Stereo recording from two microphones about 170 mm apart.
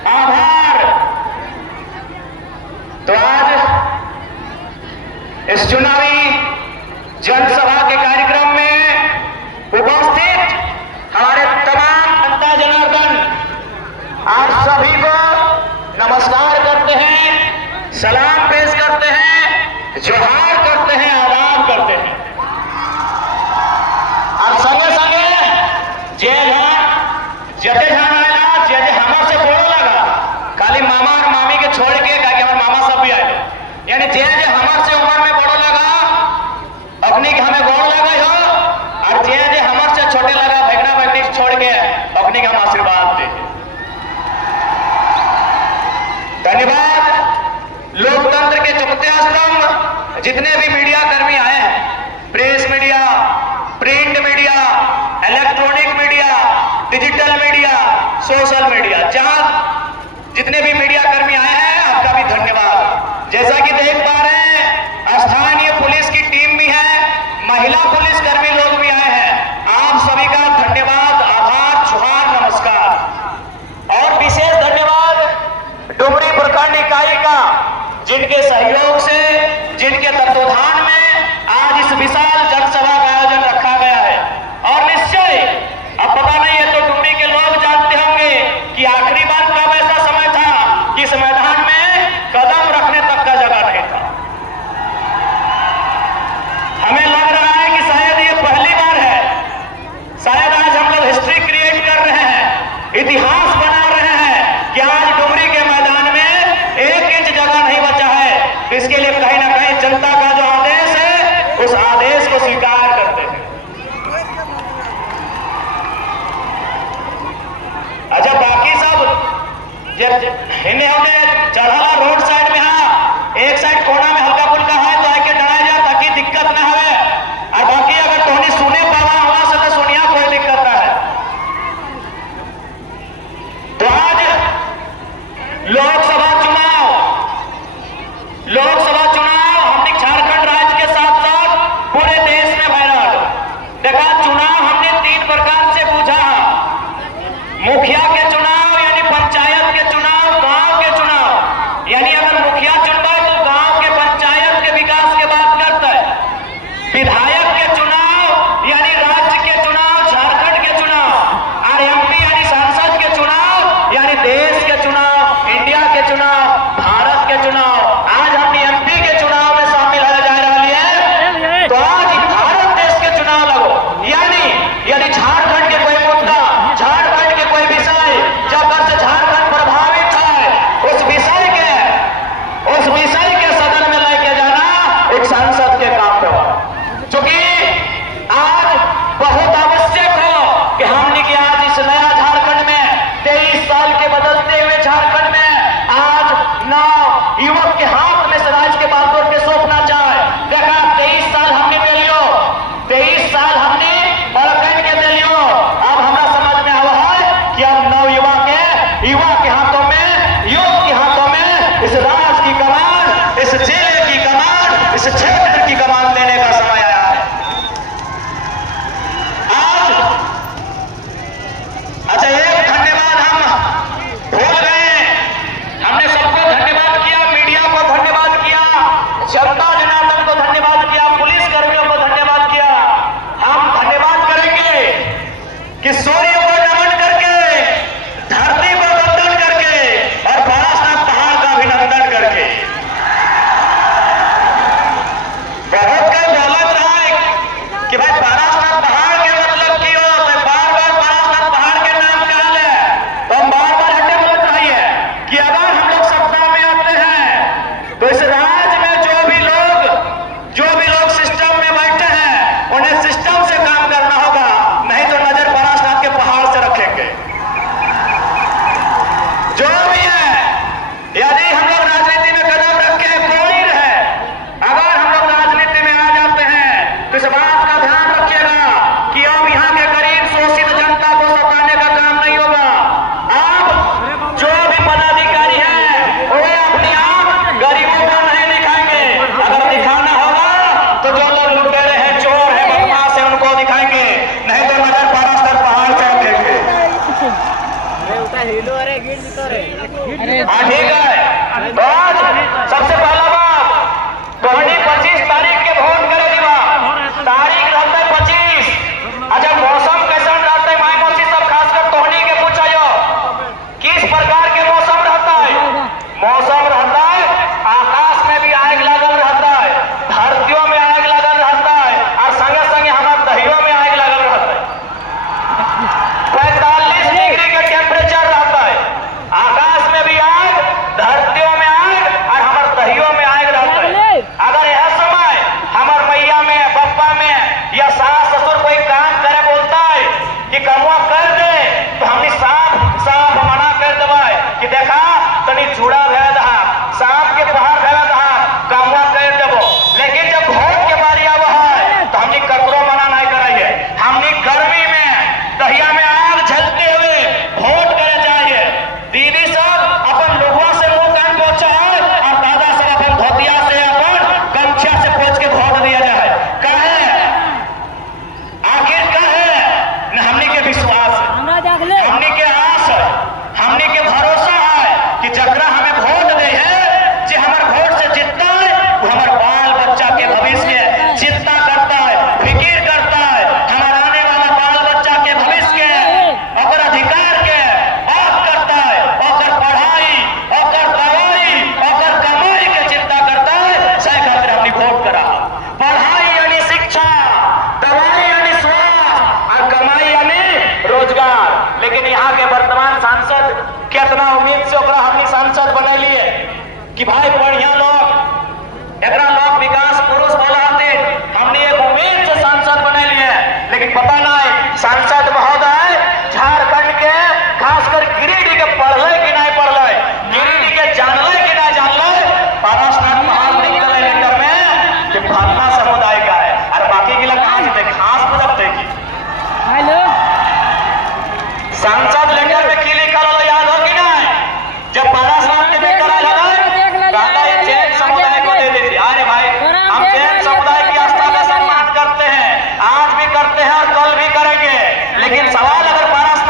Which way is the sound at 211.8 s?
55° right (ahead or behind).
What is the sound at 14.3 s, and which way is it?
Music, 20° right (ahead or behind).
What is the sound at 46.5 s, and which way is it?
A man's voice, 55° right (ahead or behind).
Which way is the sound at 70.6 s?
55° right (ahead or behind).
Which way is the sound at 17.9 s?
55° right (ahead or behind).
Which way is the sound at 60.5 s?
55° right (ahead or behind).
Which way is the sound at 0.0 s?
50° right (ahead or behind).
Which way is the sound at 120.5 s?
50° right (ahead or behind).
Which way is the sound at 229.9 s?
50° right (ahead or behind).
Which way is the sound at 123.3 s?
50° right (ahead or behind).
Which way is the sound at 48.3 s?
55° right (ahead or behind).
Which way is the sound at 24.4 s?
20° right (ahead or behind).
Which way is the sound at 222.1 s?
45° right (ahead or behind).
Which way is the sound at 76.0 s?
20° right (ahead or behind).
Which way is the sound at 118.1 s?
50° right (ahead or behind).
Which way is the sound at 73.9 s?
45° right (ahead or behind).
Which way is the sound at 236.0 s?
50° right (ahead or behind).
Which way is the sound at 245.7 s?
55° right (ahead or behind).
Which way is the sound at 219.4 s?
40° right (ahead or behind).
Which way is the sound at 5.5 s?
55° right (ahead or behind).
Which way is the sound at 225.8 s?
40° right (ahead or behind).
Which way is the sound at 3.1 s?
60° right (ahead or behind).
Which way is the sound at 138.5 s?
50° right (ahead or behind).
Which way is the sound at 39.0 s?
50° right (ahead or behind).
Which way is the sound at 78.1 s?
40° right (ahead or behind).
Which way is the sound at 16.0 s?
20° right (ahead or behind).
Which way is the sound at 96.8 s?
55° right (ahead or behind).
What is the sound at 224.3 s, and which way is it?
Sheep, 45° right (ahead or behind).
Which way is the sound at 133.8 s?
50° right (ahead or behind).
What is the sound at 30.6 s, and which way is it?
A man's voice, 55° right (ahead or behind).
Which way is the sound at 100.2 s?
50° right (ahead or behind).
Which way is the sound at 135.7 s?
50° right (ahead or behind).